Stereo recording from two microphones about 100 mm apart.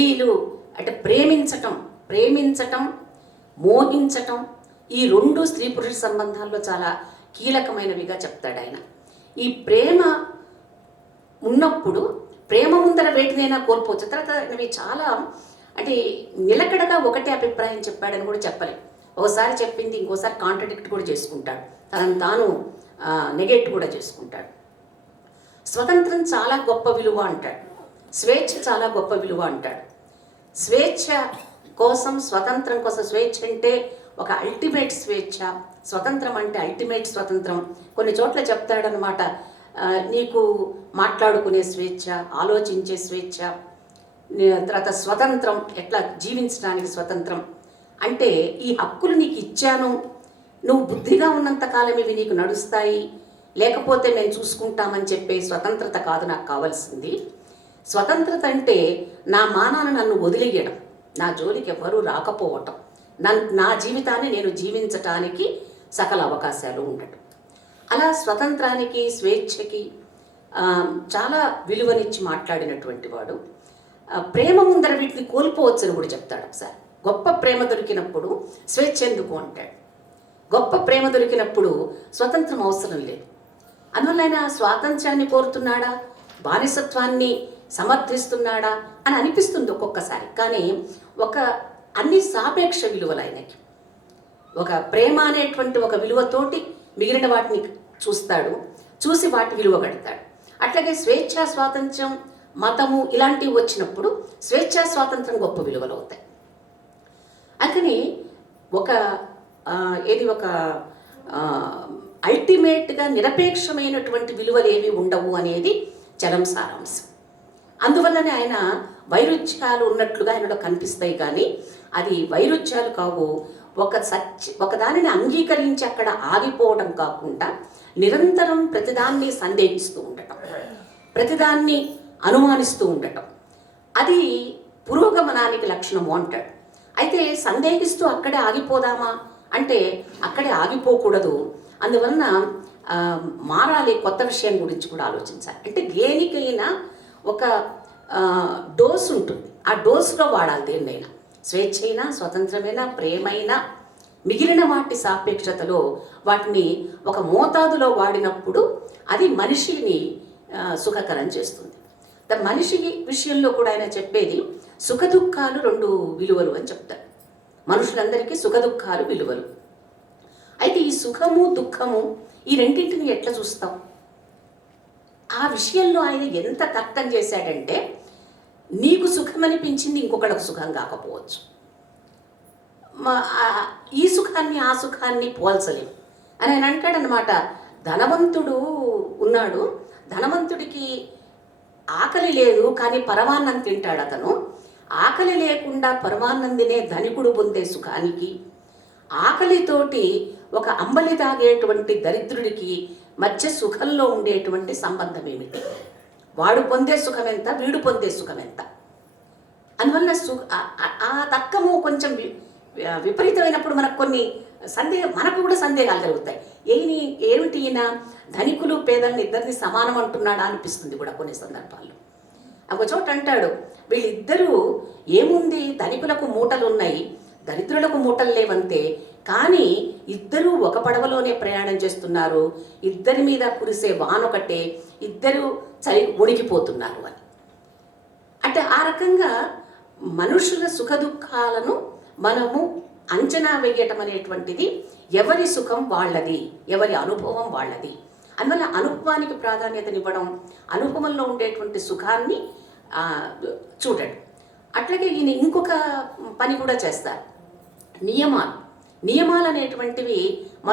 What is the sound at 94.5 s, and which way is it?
Speech, 30° left (ahead or behind).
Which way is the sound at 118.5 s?
30° left (ahead or behind).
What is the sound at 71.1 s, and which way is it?
A woman's voice, 30° left (ahead or behind).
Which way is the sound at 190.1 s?
30° left (ahead or behind).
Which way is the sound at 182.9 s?
30° left (ahead or behind).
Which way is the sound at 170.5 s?
30° left (ahead or behind).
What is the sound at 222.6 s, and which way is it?
A woman's voice, 30° left (ahead or behind).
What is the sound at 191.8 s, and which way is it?
A woman's voice, 30° left (ahead or behind).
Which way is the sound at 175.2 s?
30° left (ahead or behind).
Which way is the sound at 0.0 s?
30° left (ahead or behind).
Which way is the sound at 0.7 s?
30° left (ahead or behind).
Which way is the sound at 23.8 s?
30° left (ahead or behind).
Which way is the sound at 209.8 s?
30° left (ahead or behind).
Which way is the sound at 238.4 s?
30° left (ahead or behind).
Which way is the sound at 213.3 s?
30° left (ahead or behind).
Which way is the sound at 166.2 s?
30° left (ahead or behind).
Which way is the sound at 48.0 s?
30° left (ahead or behind).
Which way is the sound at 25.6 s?
30° left (ahead or behind).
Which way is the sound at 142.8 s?
30° left (ahead or behind).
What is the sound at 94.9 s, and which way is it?
Speech, 30° left (ahead or behind).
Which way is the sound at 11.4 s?
30° left (ahead or behind).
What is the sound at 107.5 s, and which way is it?
Speech, 30° left (ahead or behind).